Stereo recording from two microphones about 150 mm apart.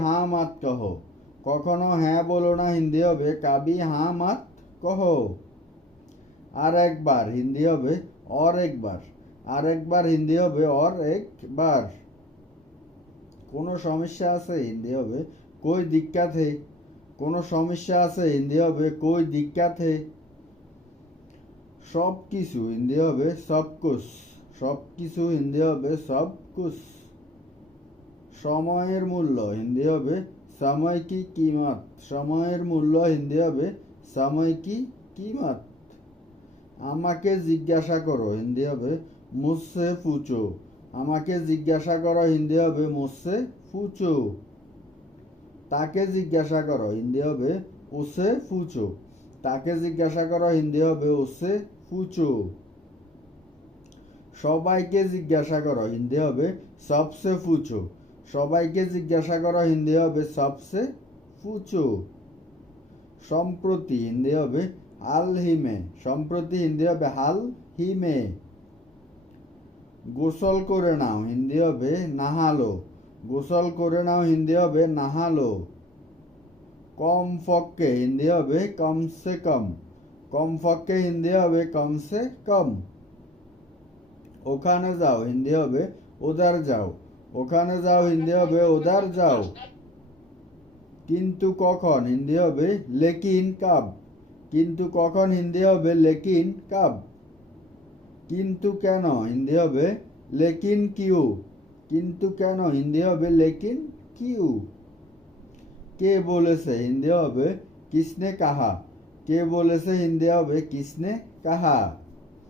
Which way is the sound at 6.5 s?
55° left (ahead or behind).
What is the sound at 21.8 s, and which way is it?
Speech, 50° left (ahead or behind).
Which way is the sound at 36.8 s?
55° left (ahead or behind).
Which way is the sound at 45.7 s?
50° left (ahead or behind).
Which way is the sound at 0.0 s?
50° left (ahead or behind).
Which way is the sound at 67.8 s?
55° left (ahead or behind).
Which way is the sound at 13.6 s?
50° left (ahead or behind).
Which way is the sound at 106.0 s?
55° left (ahead or behind).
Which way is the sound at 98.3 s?
50° left (ahead or behind).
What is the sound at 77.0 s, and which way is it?
Speech, 50° left (ahead or behind).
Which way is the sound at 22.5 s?
50° left (ahead or behind).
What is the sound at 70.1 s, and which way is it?
Speech, 50° left (ahead or behind).